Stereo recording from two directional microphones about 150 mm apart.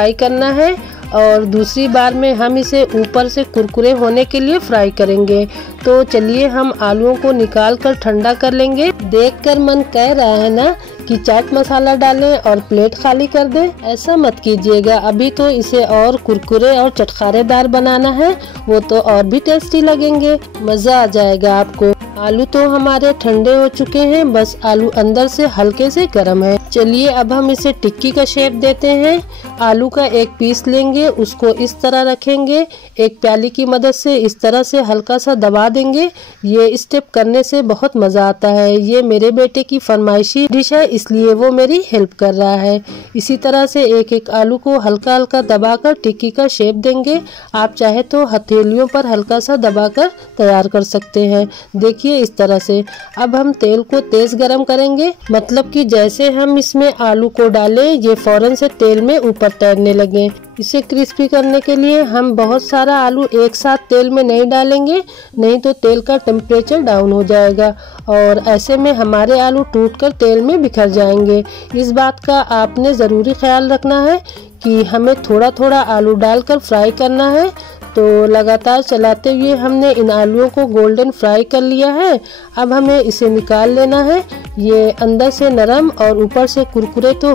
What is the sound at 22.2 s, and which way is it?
Speech, 35° left (ahead or behind).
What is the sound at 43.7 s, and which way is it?
Speech, 20° left (ahead or behind).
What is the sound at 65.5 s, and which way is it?
Speech, 20° left (ahead or behind).